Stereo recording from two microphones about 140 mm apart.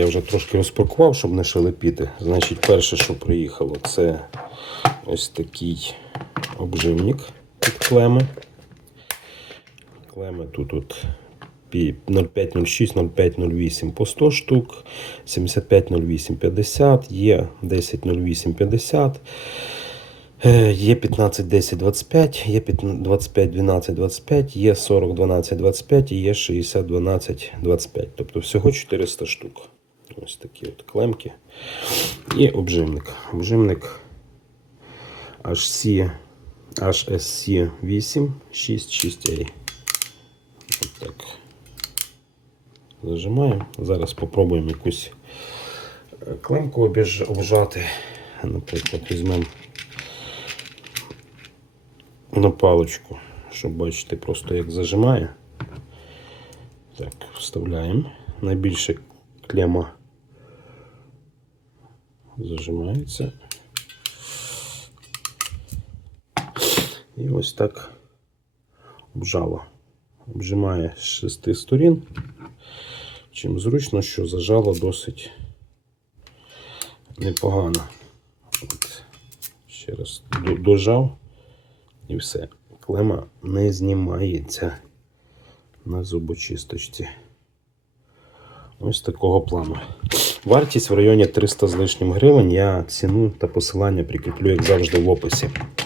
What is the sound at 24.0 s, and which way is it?
Speech, 60° right (ahead or behind).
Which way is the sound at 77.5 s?
35° right (ahead or behind).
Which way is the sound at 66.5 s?
40° right (ahead or behind).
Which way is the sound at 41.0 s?
40° right (ahead or behind).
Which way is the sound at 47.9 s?
60° right (ahead or behind).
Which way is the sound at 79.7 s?
40° right (ahead or behind).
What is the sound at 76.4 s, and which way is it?
Tick-tock, 45° right (ahead or behind).